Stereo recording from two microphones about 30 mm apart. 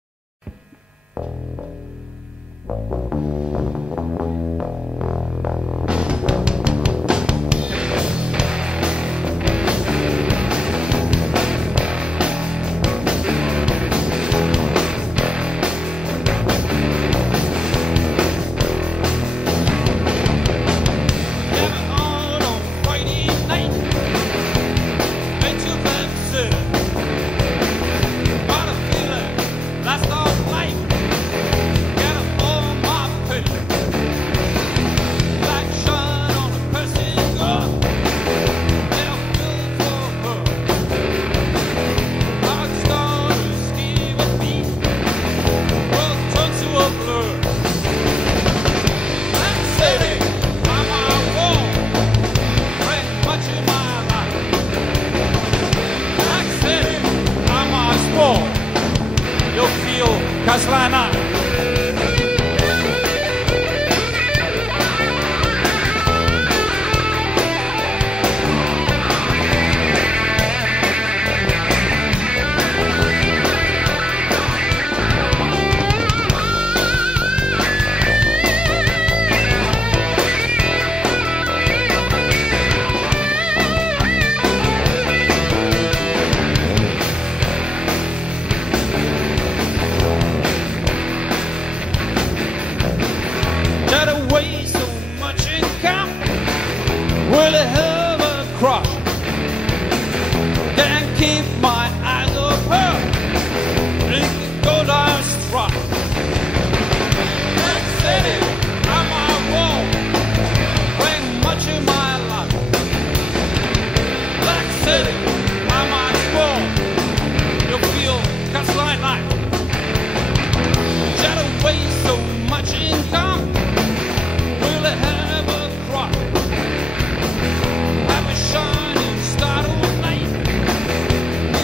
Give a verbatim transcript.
Kaslana. Will it ever cross? Can't keep my eyes off her. It goes on strong. That city, I'm on wall. Bring much in my life. Black City, I'm on wall. You feel just like life. Shadow waste so much income. Will it ever cross? Shining star.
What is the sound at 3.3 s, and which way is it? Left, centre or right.
Music, right.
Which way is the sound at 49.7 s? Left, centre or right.
Right.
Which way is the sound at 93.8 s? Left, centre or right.
Right.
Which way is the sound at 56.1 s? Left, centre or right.
Right.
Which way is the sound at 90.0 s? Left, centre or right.
Right.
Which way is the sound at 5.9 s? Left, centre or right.
Right.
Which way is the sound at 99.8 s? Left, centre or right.
Right.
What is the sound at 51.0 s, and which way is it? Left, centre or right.
Music, right.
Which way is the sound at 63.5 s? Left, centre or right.
Right.